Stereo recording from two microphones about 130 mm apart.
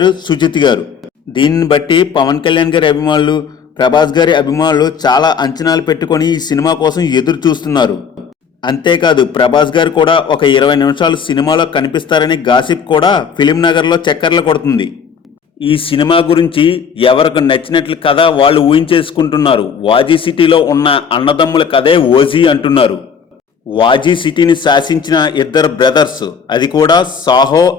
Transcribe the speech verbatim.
సుజిత్ గారు. దీనిని బట్టి పవన్ కళ్యాణ్ గారి అభిమానులు, ప్రభాస్ గారి అభిమానులు చాలా అంచనాలు పెట్టుకొని ఈ సినిమా కోసం ఎదురు చూస్తున్నారు. అంతేకాదు ప్రభాస్ గారు కూడా ఒక ఇరవై నిమిషాలు సినిమాలో కనిపిస్తారని గాసిప్ కూడా ఫిలిం నగర్లో చక్కర్లు కొడుతుంది. ఈ సినిమా గురించి ఎవరికి నచ్చినట్లు కథ వాళ్ళు ఊహించేసుకుంటున్నారు. వాజీ సిటీలో ఉన్న అన్నదమ్ముల కథే ఓజీ అంటున్నారు. వాజీ సిటీని శాసించిన ఇద్దరు బ్రదర్స్, అది కూడా సాహో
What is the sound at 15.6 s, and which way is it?
A man's voice, 45° left (ahead or behind).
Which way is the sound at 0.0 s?
35° left (ahead or behind).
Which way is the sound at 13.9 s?
35° left (ahead or behind).